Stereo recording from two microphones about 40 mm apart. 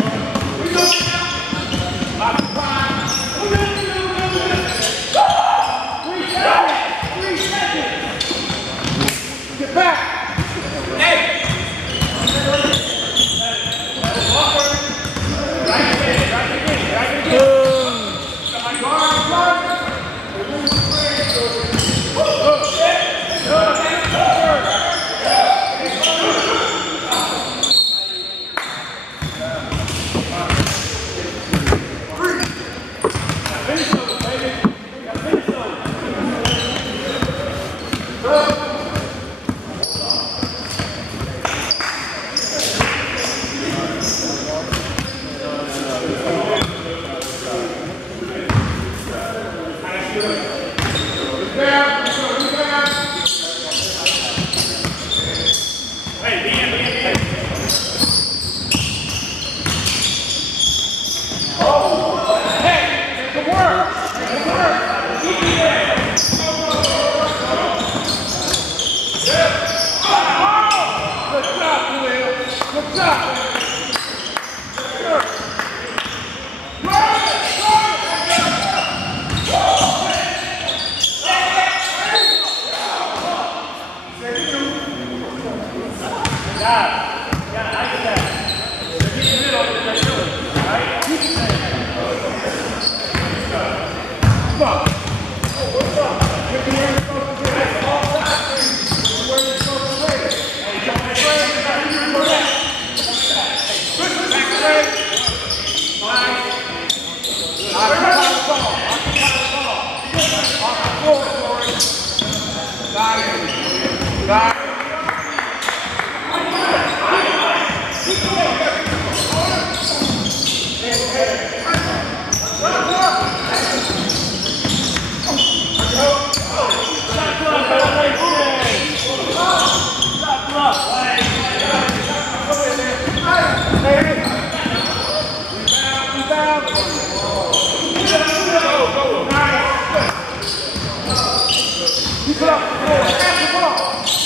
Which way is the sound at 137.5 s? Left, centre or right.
Left.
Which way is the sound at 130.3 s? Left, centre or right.
Centre.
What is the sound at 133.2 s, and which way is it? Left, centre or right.
Basketball bounce, centre.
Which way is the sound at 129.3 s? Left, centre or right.
Left.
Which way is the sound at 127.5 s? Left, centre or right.
Centre.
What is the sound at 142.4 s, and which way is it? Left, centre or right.
Basketball bounce, centre.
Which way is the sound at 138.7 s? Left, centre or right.
Right.